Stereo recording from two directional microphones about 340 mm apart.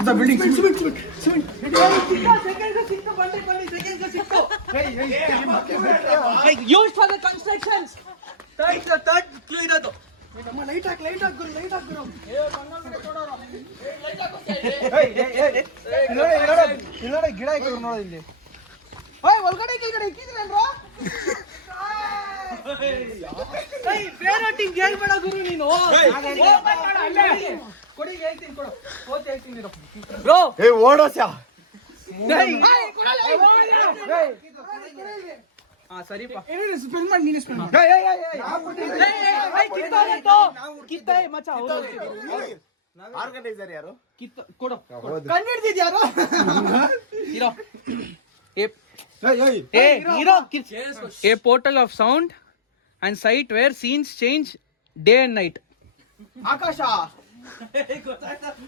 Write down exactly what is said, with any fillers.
building cement cement cement second ka sikka bande bande second ka sikka hey hey used for the constructions third third clear ado ನಮ್ಮ light ಹಾಕ್ light ಹಾಕ್ ಗುರು light ಹಾಕ್ ಗುರು ಏ ಬಂಗಾಳ ಕೊಡೋರು ಏ light ಹಾಕು hey hey ನೋಡಿ ನೋಡಿ ಇಲ್ಲಿ ಗಿಡ ಹಾಕಿದ್ರು ನೋಡಿ ಇಲ್ಲಿ ಓಯ್ ಒಳಗಡೆ ಈ ಕಡೆ ಇಕ್ಕಿದ್ರೇನ್ರೋ hey ಬೇರೆ ಟೀಮ್ ಗೇಲ್ ಬೇಡ ಗುರು ನೀನು ಅಲ್ಲೇ ಕೊಡಿ ಹೇಳ್ತೀನಿ ಕೊಡು ಓದ್ ಹೇಳ್ತೀನಿ ಬ್ರೋ ಏ ಓಡೋಸ್ಯಾ ಏಯ್ ಕೊಡಲ್ಲ ಏಯ್ ಆ ಸರಿಪಾ ಏನು ಸ್ಪೆಲ್ ಮಾಡಿ ನೀನು ಸ್ಪೆಲ್ ಮಾಡಿ ಏಯ್ ಏಯ್ ಏಯ್ ಏಯ್ ಕಿತ್ತಾರೆ ತೋ ಕಿತ್ತಾಯ್ ಮಚ್ಚಾ ಆರ್ಗನೈಸರ್ ಯಾರು ಕಿತ್ತ ಕೊಡು ಕನ್ವಿಡ್ದಿದ್ ಯಾರು ಇರೋ ಏ ಏಯ್ ಏಯ್ ಇರೋ A portal of sound and site where scenes change day and night Akash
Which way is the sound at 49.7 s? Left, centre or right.
Left.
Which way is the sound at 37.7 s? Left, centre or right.
Left.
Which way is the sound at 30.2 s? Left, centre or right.
Centre.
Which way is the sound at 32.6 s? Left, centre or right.
Right.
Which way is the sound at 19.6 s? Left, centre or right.
Centre.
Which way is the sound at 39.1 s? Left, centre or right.
Left.